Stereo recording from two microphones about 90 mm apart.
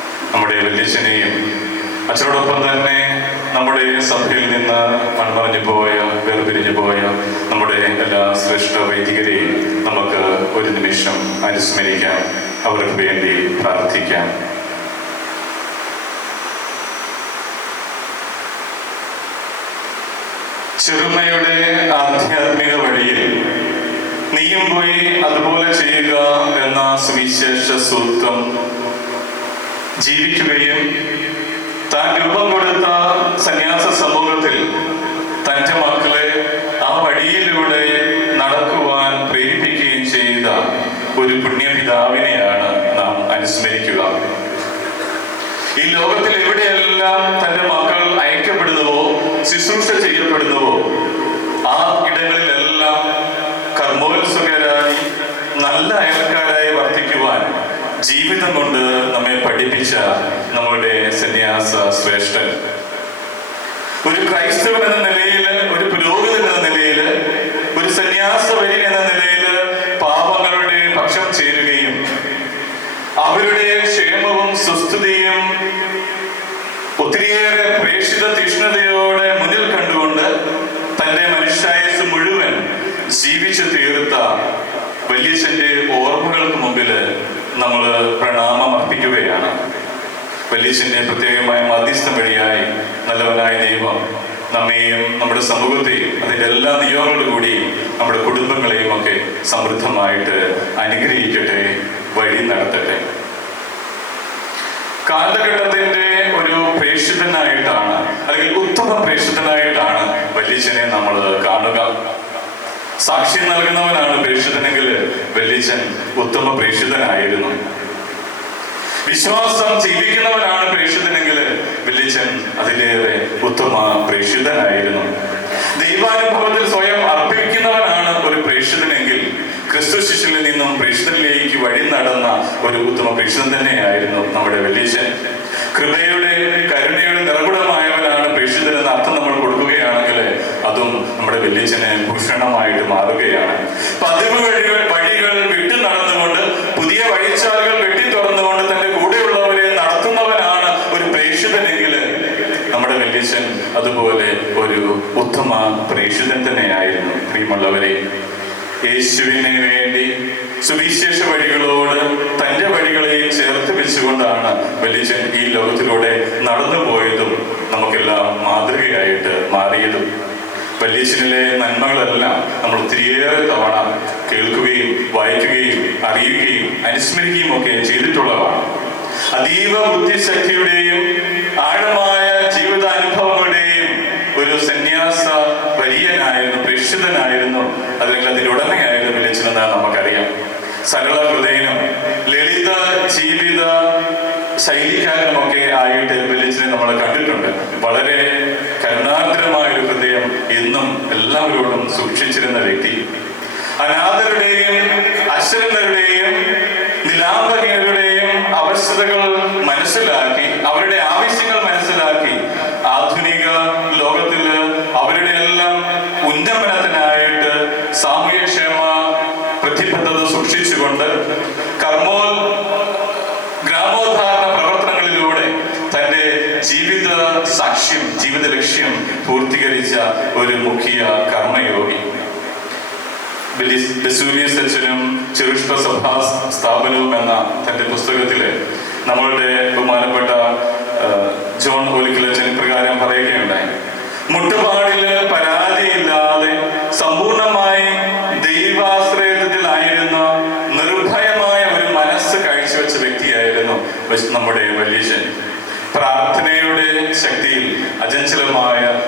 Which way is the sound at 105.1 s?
35° right (ahead or behind).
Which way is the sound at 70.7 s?
30° right (ahead or behind).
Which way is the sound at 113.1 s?
35° right (ahead or behind).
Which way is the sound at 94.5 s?
35° right (ahead or behind).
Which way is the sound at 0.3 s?
35° right (ahead or behind).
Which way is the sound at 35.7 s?
35° right (ahead or behind).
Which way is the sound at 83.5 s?
35° right (ahead or behind).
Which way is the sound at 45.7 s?
30° right (ahead or behind).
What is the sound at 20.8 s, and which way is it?
A man's voice, 35° right (ahead or behind).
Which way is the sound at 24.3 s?
40° right (ahead or behind).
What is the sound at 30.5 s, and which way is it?
Mantra, 35° right (ahead or behind).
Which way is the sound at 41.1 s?
35° right (ahead or behind).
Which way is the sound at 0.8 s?
30° right (ahead or behind).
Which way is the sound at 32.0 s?
35° right (ahead or behind).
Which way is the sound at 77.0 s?
35° right (ahead or behind).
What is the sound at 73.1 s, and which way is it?
Music, 35° right (ahead or behind).